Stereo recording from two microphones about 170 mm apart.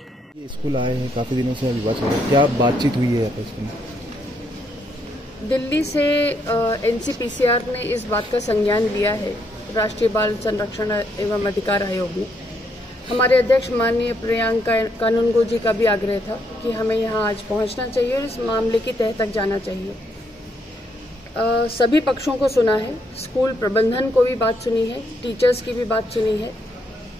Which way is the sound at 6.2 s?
15° left (ahead or behind).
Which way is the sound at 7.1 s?
20° left (ahead or behind).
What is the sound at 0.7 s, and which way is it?
Speech, 30° right (ahead or behind).